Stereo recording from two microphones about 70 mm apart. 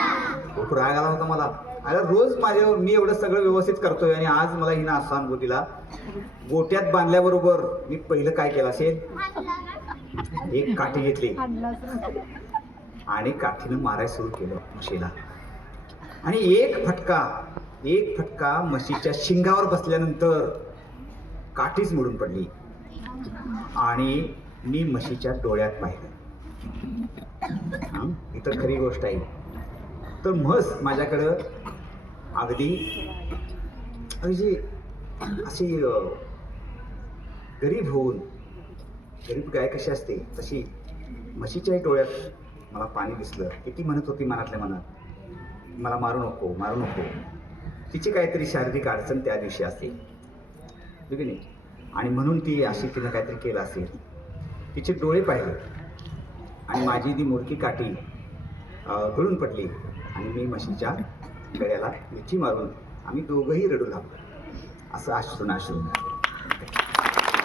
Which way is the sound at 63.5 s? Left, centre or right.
Left.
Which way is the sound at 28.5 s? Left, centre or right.
Left.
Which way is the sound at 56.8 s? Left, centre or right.
Left.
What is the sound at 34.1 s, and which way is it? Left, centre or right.
Speech, left.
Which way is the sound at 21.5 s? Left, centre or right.
Left.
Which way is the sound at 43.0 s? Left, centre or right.
Left.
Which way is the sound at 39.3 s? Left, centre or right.
Left.